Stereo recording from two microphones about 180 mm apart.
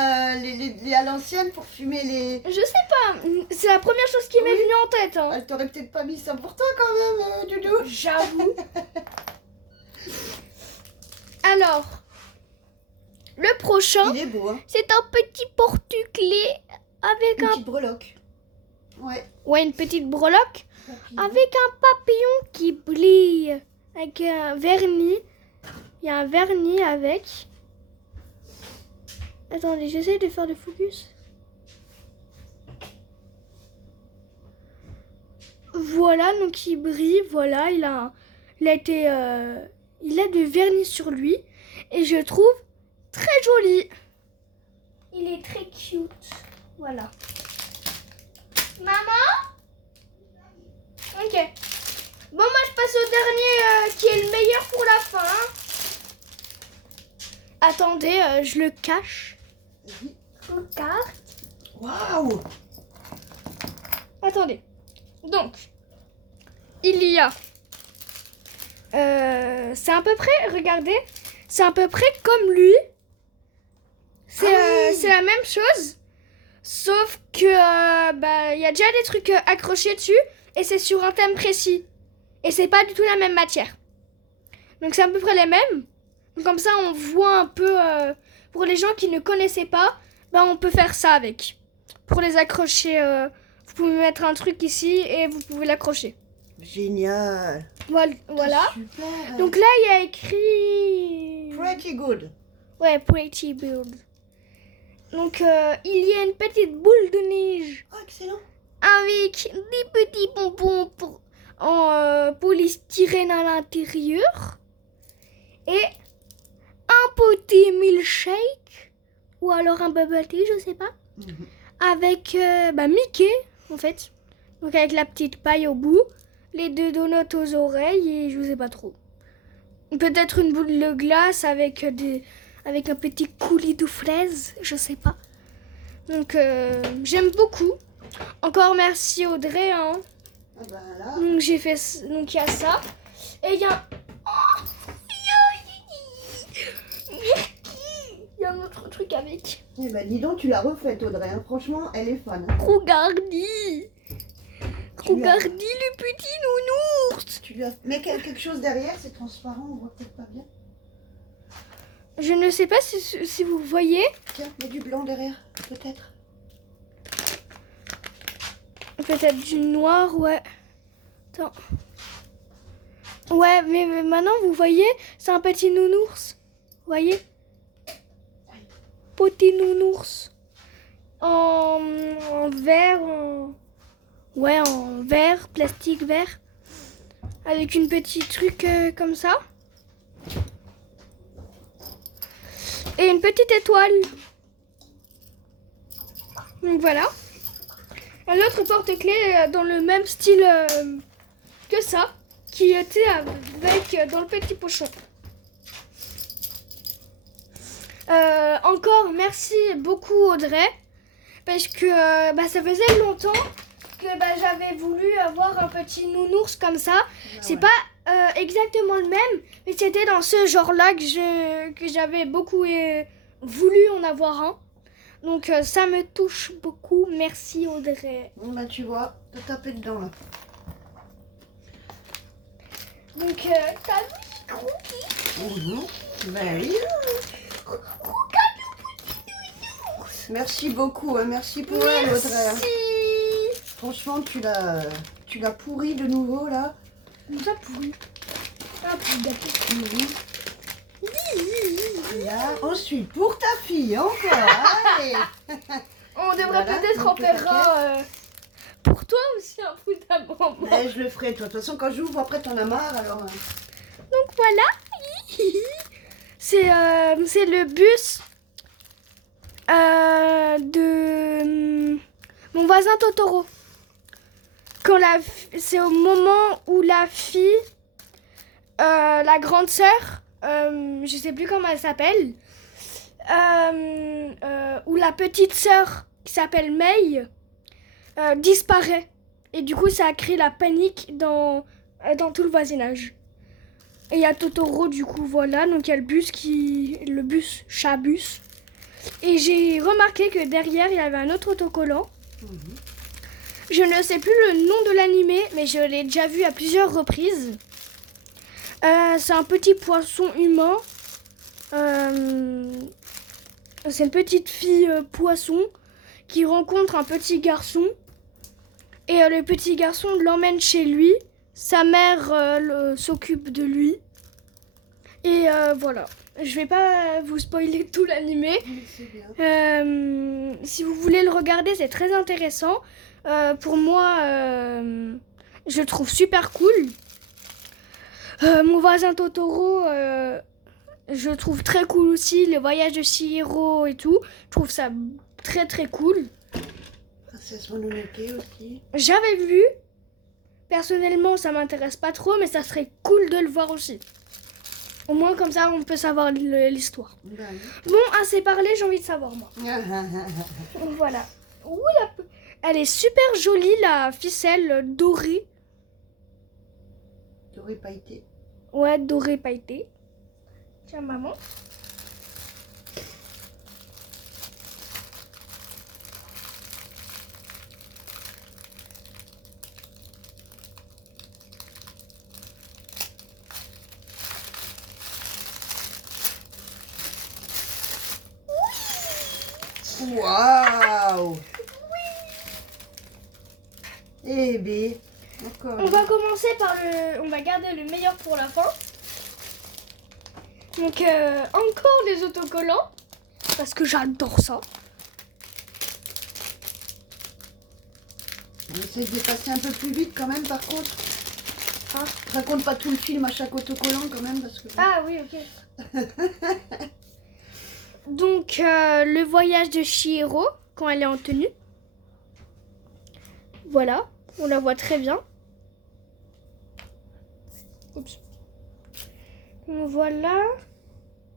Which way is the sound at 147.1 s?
65° right (ahead or behind).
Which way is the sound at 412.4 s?
25° right (ahead or behind).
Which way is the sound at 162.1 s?
70° right (ahead or behind).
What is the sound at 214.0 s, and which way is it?
Speech, 55° right (ahead or behind).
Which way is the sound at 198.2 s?
65° right (ahead or behind).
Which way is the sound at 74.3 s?
60° right (ahead or behind).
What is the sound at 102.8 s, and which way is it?
A child's voice, 75° right (ahead or behind).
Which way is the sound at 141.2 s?
55° right (ahead or behind).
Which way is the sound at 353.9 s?
25° right (ahead or behind).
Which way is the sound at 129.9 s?
65° right (ahead or behind).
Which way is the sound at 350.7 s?
65° right (ahead or behind).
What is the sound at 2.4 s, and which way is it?
Speech, 75° right (ahead or behind).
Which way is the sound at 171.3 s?
60° right (ahead or behind).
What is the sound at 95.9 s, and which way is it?
A child's voice, 65° right (ahead or behind).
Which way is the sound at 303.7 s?
70° right (ahead or behind).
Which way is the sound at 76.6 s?
60° right (ahead or behind).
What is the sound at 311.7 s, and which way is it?
Crumpling, 75° right (ahead or behind).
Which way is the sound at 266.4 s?
65° right (ahead or behind).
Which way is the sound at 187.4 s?
65° right (ahead or behind).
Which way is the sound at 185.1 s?
70° right (ahead or behind).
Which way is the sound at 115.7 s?
70° right (ahead or behind).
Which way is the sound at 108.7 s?
65° right (ahead or behind).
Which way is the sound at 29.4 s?
35° right (ahead or behind).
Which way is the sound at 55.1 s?
70° right (ahead or behind).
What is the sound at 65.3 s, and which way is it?
Speech, 70° right (ahead or behind).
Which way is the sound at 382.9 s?
25° right (ahead or behind).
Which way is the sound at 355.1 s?
80° right.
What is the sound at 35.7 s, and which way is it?
Speech, 35° right (ahead or behind).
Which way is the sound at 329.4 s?
60° right (ahead or behind).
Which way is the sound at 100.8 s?
60° right (ahead or behind).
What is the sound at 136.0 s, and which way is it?
Speech, 75° right (ahead or behind).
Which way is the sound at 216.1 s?
60° right (ahead or behind).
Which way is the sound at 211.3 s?
60° right (ahead or behind).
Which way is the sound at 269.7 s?
65° right (ahead or behind).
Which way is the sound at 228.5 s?
35° right (ahead or behind).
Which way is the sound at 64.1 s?
70° right (ahead or behind).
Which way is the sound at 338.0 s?
70° right (ahead or behind).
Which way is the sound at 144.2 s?
65° right (ahead or behind).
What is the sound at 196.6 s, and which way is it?
Speech, 70° right (ahead or behind).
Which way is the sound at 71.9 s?
75° right (ahead or behind).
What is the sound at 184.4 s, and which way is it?
Speech, 60° right (ahead or behind).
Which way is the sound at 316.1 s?
55° right (ahead or behind).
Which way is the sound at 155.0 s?
65° right (ahead or behind).